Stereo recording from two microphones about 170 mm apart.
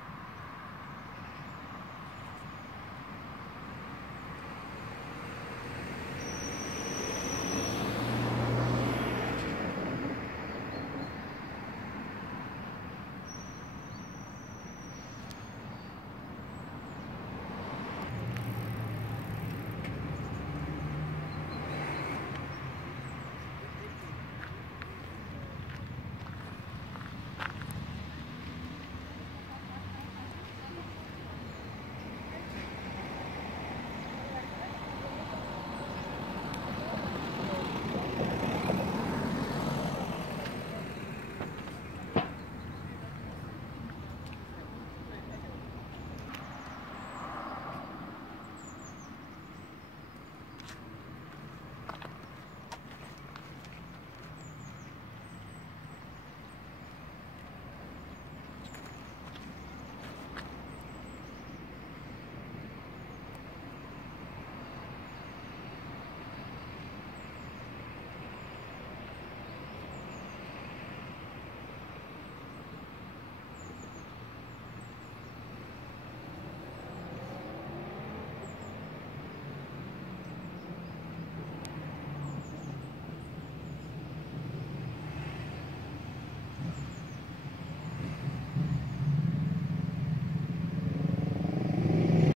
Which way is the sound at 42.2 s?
45° left (ahead or behind).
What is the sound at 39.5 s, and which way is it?
Vehicle, 35° left (ahead or behind).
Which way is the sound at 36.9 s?
30° right (ahead or behind).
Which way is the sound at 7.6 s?
30° left (ahead or behind).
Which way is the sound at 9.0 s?
50° right (ahead or behind).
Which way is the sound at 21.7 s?
60° left (ahead or behind).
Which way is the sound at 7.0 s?
50° left (ahead or behind).